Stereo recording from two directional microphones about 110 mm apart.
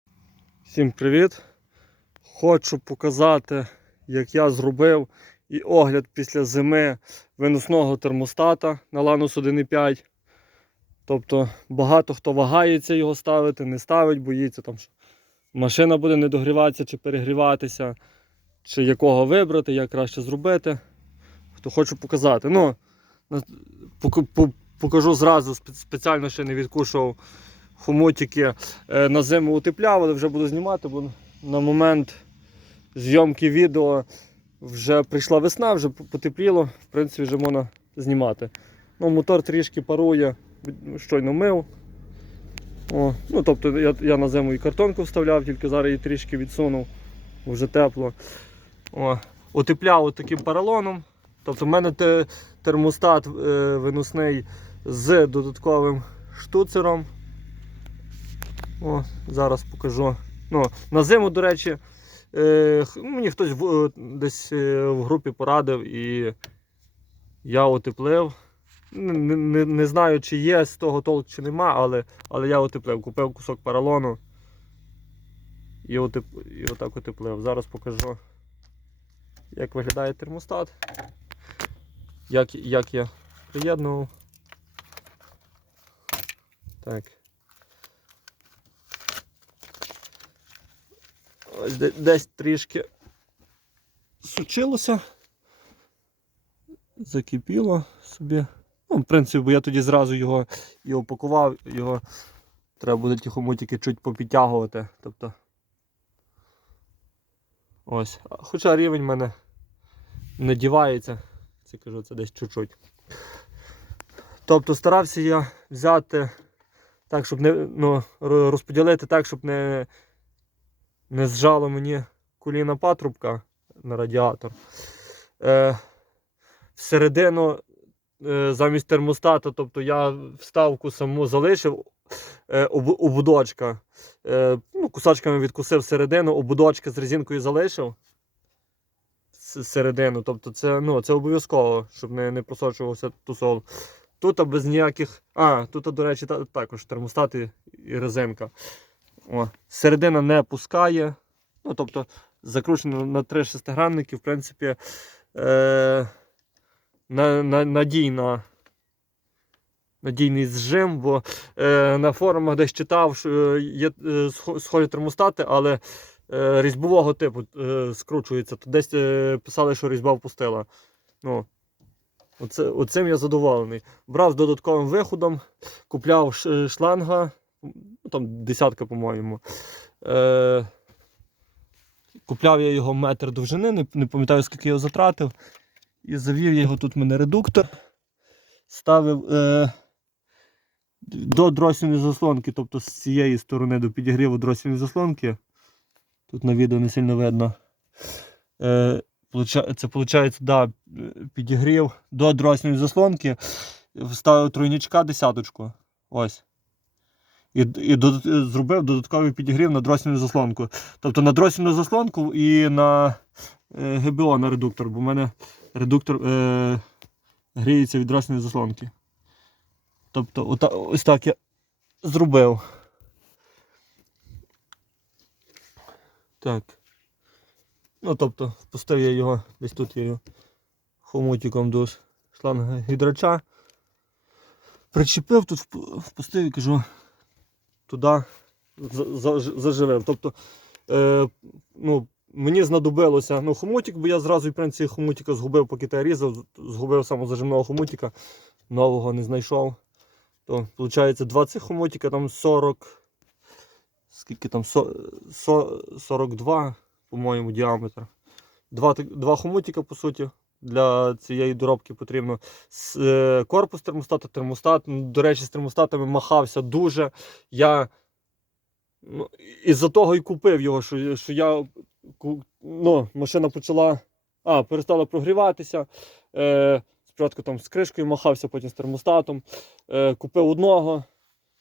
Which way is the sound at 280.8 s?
15° right (ahead or behind).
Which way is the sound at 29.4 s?
35° right (ahead or behind).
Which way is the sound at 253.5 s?
25° right (ahead or behind).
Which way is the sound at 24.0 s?
55° right (ahead or behind).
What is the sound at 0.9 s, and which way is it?
Speech, 5° right (ahead or behind).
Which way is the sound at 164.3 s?
15° right (ahead or behind).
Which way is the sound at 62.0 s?
35° left (ahead or behind).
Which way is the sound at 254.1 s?
35° right (ahead or behind).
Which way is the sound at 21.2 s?
15° right (ahead or behind).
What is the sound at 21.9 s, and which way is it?
Speech, 40° right (ahead or behind).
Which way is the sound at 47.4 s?
30° left (ahead or behind).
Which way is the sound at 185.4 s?
25° right (ahead or behind).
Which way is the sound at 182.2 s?
75° right (ahead or behind).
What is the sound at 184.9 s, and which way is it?
Speech, 85° right.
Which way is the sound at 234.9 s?
45° right (ahead or behind).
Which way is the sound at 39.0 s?
25° left (ahead or behind).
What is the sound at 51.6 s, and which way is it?
Speech, 35° right (ahead or behind).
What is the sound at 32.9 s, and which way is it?
Speech, 5° left (ahead or behind).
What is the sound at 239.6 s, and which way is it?
Speech, 20° right (ahead or behind).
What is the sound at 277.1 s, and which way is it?
Speech, 25° right (ahead or behind).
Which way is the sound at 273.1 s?
30° right (ahead or behind).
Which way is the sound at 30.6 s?
40° right (ahead or behind).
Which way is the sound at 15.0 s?
65° right (ahead or behind).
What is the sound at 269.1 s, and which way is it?
Speech, 5° right (ahead or behind).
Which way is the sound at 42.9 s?
35° left (ahead or behind).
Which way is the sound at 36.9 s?
10° left (ahead or behind).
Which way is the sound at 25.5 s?
20° right (ahead or behind).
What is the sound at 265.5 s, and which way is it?
Speech, 35° right (ahead or behind).